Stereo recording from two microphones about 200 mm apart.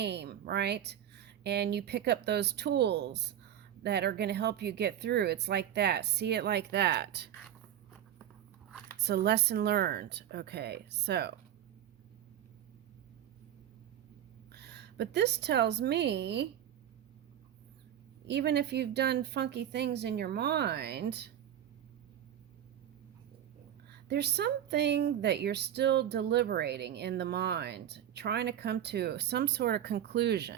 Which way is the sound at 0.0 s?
55° right (ahead or behind).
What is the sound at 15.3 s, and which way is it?
Speech, 55° right (ahead or behind).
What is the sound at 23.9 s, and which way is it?
Speech, 55° right (ahead or behind).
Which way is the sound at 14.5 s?
55° right (ahead or behind).